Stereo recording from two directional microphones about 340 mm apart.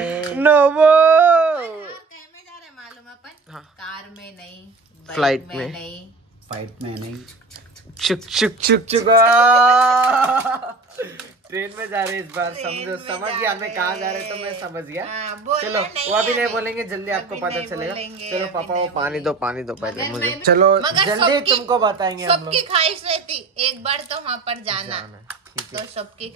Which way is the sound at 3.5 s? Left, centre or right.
Centre.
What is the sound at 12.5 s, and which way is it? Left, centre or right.
Speech, centre.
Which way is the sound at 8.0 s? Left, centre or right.
Centre.